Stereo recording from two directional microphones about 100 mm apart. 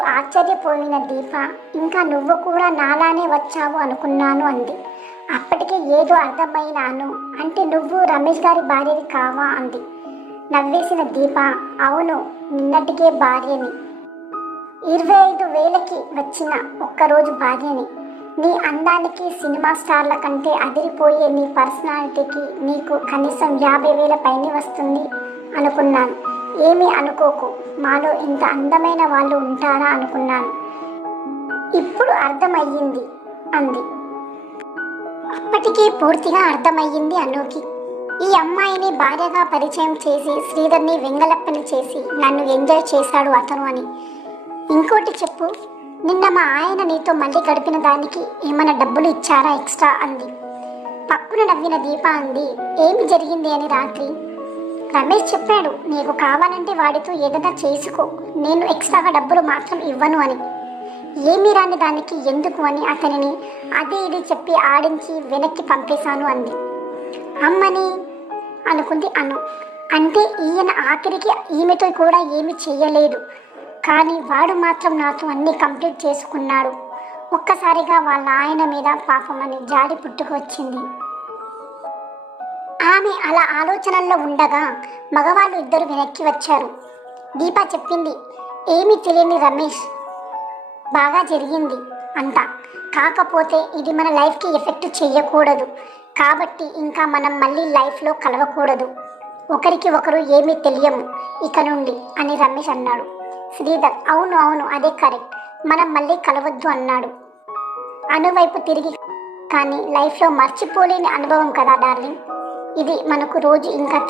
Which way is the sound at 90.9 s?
5° right (ahead or behind).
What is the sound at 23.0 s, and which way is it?
A woman's voice, 15° right (ahead or behind).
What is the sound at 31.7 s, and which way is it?
A woman's voice, 15° right (ahead or behind).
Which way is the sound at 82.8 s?
Centre (ahead or behind).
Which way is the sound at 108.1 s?
10° right (ahead or behind).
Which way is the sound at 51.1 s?
Centre (ahead or behind).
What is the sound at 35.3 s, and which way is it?
A child's voice, 5° left (ahead or behind).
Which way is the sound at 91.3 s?
5° right (ahead or behind).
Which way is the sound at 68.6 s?
10° right (ahead or behind).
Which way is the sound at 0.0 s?
10° right (ahead or behind).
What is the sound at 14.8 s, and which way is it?
Speech, 10° right (ahead or behind).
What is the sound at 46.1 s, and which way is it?
A woman's voice, centre (ahead or behind).